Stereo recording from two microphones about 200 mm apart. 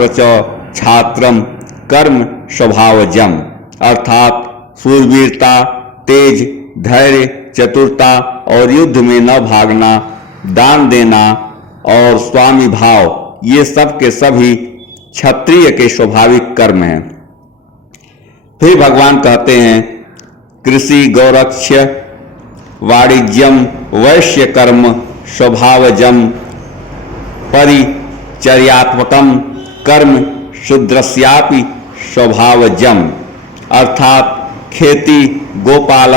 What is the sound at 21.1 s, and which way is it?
A man's voice, 35° left (ahead or behind).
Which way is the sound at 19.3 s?
40° left (ahead or behind).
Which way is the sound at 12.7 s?
40° left (ahead or behind).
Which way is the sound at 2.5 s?
40° left (ahead or behind).